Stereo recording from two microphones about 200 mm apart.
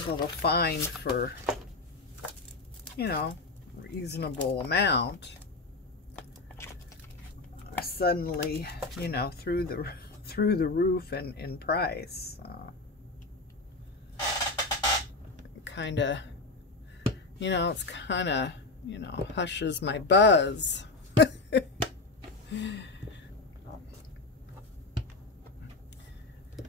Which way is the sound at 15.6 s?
65° left (ahead or behind).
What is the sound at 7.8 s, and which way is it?
Speech, 50° left (ahead or behind).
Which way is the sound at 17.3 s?
60° left (ahead or behind).